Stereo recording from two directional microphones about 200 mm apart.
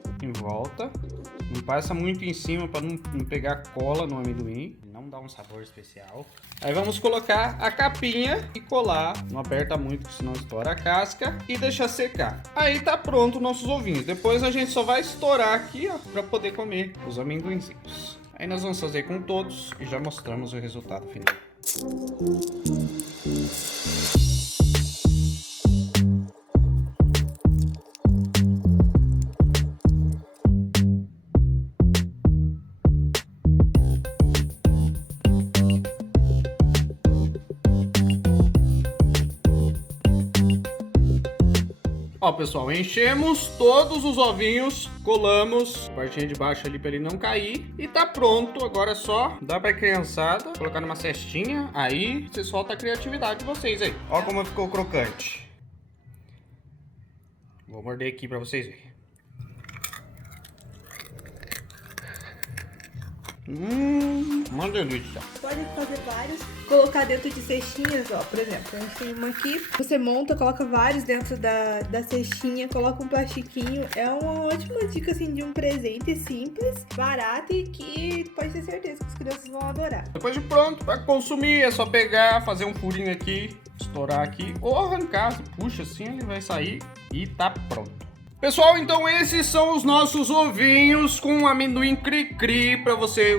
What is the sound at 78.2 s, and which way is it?
Music, 45° left (ahead or behind).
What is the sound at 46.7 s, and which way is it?
Speech, centre (ahead or behind).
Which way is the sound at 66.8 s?
45° left (ahead or behind).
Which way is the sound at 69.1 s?
45° left (ahead or behind).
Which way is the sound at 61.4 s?
Centre (ahead or behind).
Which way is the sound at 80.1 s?
Centre (ahead or behind).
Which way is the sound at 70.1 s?
45° left (ahead or behind).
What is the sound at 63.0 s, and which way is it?
Speech, centre (ahead or behind).